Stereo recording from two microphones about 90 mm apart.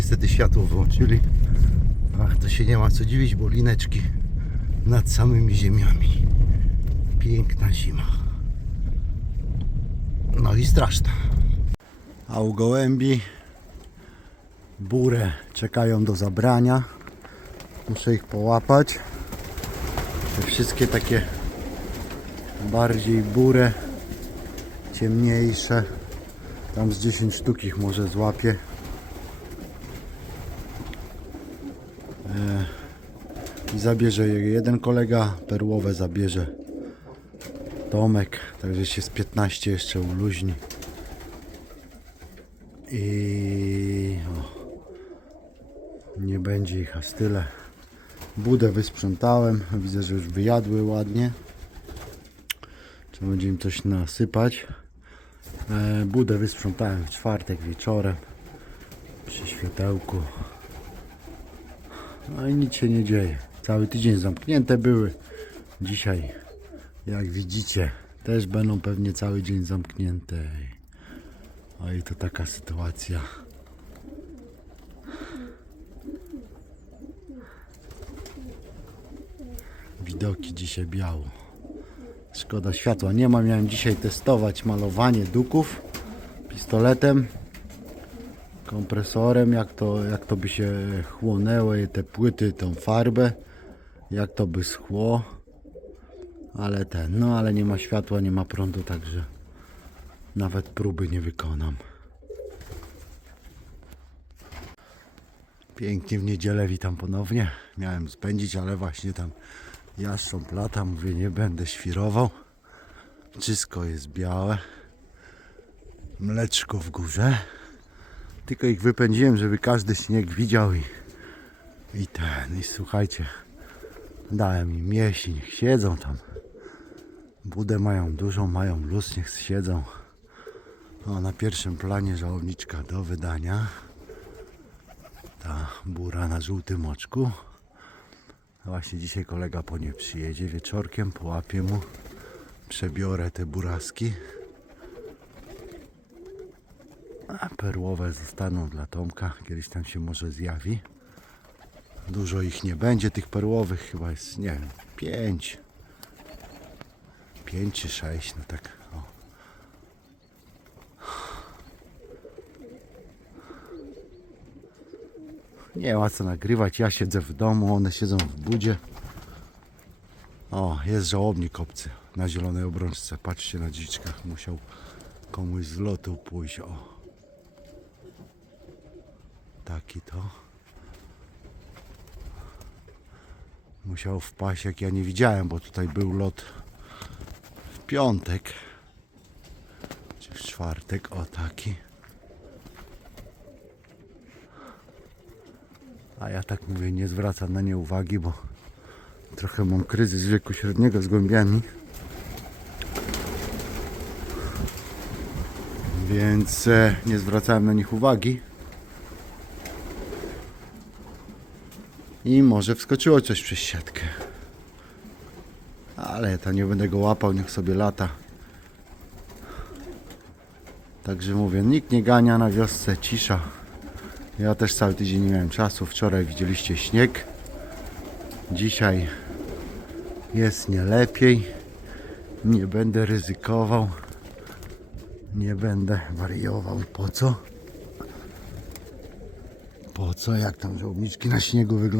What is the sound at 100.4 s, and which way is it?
Speech, 15° left (ahead or behind).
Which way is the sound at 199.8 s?
20° left (ahead or behind).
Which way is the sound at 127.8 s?
20° left (ahead or behind).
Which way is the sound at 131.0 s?
5° left (ahead or behind).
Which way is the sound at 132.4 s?
10° right (ahead or behind).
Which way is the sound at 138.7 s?
25° left (ahead or behind).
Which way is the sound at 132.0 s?
5° right (ahead or behind).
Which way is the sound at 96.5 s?
10° left (ahead or behind).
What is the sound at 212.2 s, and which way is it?
Speech, 10° left (ahead or behind).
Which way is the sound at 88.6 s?
15° left (ahead or behind).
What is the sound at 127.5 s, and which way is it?
A man's voice, 40° left (ahead or behind).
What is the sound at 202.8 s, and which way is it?
Bird, 25° left (ahead or behind).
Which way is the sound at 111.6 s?
5° left (ahead or behind).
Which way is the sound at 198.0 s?
30° left (ahead or behind).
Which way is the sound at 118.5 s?
25° left (ahead or behind).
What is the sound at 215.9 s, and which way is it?
Speech, 5° left (ahead or behind).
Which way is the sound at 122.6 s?
20° left (ahead or behind).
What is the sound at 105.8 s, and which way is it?
Speech, 5° left (ahead or behind).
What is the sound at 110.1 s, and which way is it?
Speech, 30° left (ahead or behind).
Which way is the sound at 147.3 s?
15° left (ahead or behind).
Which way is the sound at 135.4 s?
10° left (ahead or behind).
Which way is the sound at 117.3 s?
Centre (ahead or behind).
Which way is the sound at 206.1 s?
5° left (ahead or behind).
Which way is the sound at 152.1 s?
Centre (ahead or behind).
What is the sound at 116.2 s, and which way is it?
Speech, centre (ahead or behind).